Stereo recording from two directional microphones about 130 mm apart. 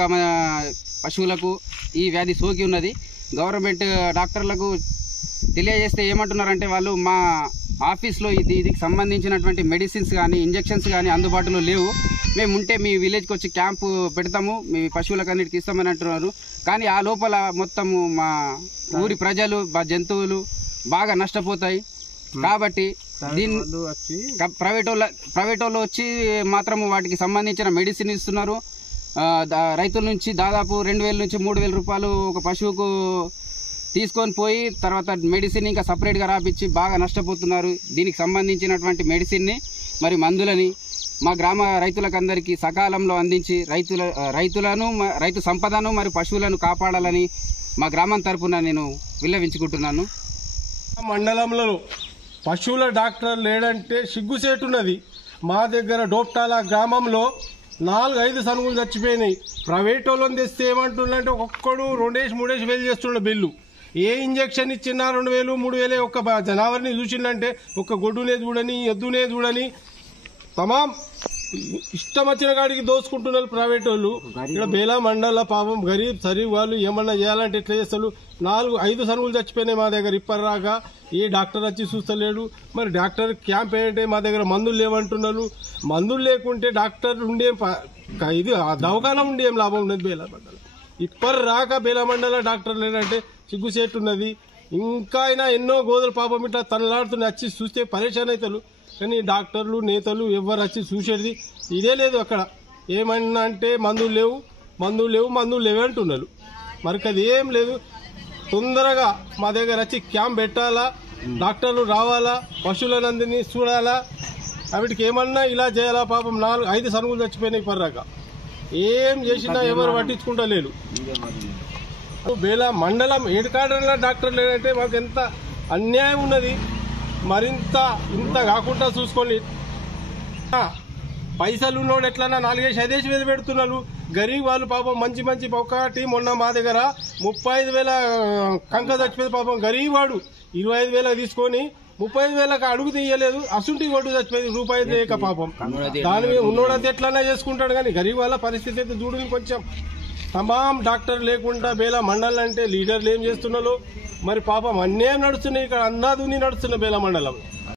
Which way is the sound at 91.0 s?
45° right (ahead or behind).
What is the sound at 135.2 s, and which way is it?
A man's voice, 45° right (ahead or behind).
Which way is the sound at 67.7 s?
Centre (ahead or behind).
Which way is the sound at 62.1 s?
Centre (ahead or behind).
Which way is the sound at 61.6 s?
25° right (ahead or behind).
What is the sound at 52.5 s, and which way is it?
A man's voice, 50° right (ahead or behind).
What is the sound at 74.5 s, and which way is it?
A man's voice, 45° right (ahead or behind).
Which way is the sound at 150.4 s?
45° right (ahead or behind).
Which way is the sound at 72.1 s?
50° right (ahead or behind).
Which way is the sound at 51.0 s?
20° right (ahead or behind).